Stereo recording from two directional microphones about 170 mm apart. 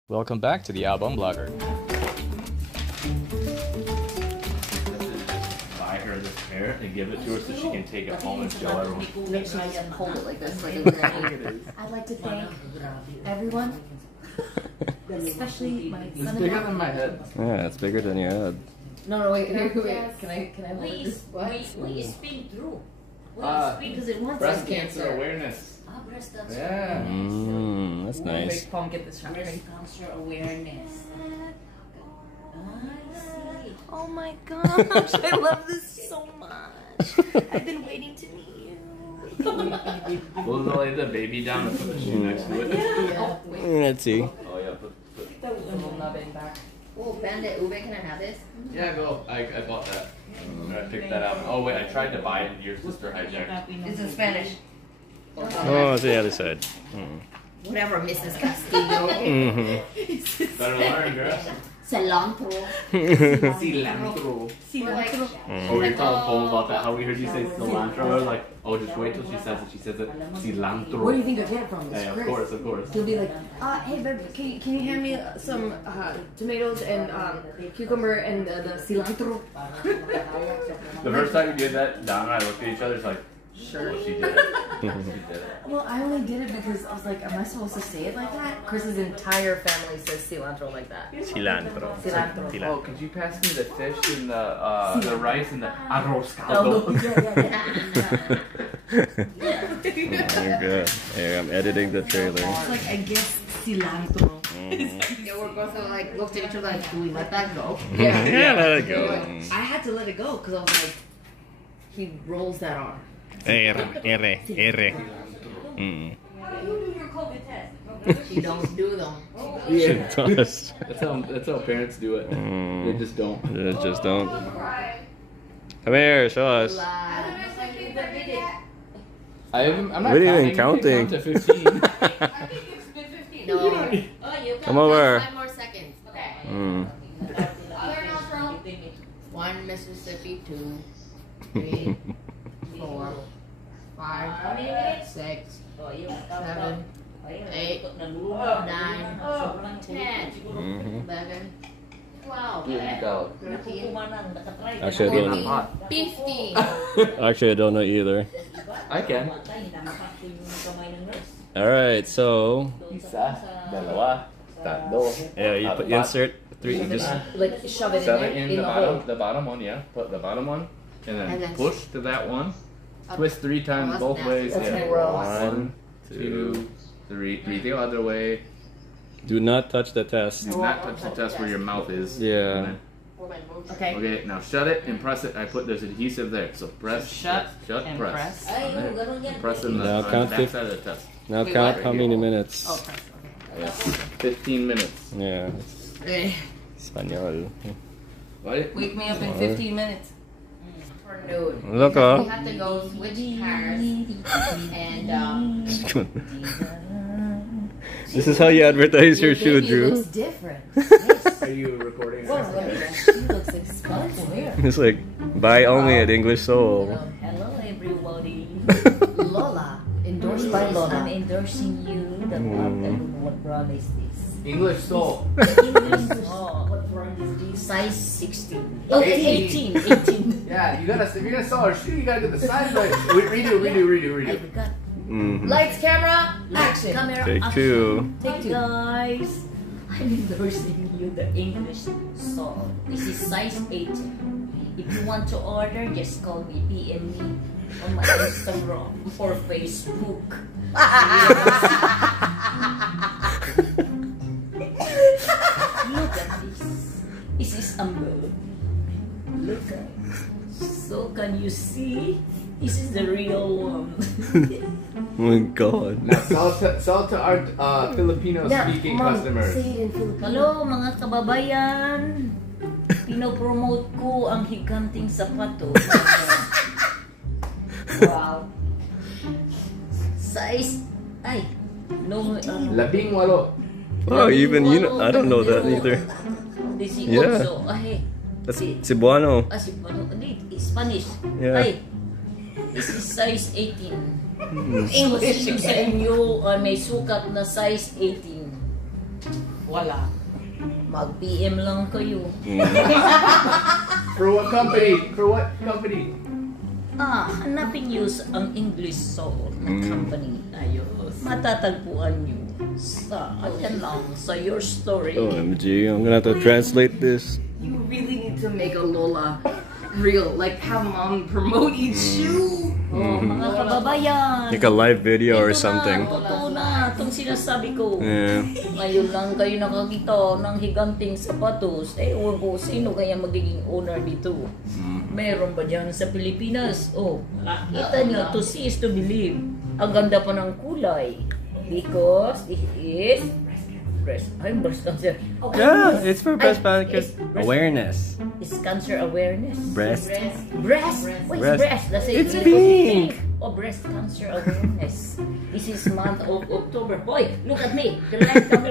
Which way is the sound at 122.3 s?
20° right (ahead or behind).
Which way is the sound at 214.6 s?
15° right (ahead or behind).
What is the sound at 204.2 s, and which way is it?
Speech, 5° right (ahead or behind).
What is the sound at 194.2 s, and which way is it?
Speech, 25° right (ahead or behind).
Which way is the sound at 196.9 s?
15° right (ahead or behind).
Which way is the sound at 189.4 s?
25° right (ahead or behind).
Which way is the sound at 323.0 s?
Centre (ahead or behind).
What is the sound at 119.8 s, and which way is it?
Speech, 30° right (ahead or behind).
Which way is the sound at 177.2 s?
20° right (ahead or behind).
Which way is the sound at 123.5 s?
15° right (ahead or behind).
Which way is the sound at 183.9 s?
15° right (ahead or behind).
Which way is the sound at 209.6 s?
20° right (ahead or behind).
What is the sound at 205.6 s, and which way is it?
Speech, 10° right (ahead or behind).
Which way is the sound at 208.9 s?
5° right (ahead or behind).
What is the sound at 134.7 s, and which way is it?
Speech, 15° right (ahead or behind).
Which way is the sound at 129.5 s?
25° right (ahead or behind).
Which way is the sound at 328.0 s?
Centre (ahead or behind).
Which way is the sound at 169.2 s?
10° right (ahead or behind).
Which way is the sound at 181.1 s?
20° right (ahead or behind).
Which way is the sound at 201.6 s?
Centre (ahead or behind).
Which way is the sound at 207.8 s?
15° left (ahead or behind).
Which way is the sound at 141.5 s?
Centre (ahead or behind).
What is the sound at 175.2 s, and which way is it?
Speech, 15° right (ahead or behind).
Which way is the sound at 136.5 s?
20° right (ahead or behind).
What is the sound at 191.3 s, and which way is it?
Speech, 30° right (ahead or behind).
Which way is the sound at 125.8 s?
Centre (ahead or behind).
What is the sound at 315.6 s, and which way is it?
Speech, 25° right (ahead or behind).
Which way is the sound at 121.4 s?
15° left (ahead or behind).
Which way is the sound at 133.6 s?
40° right (ahead or behind).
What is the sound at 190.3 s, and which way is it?
Speech, 15° right (ahead or behind).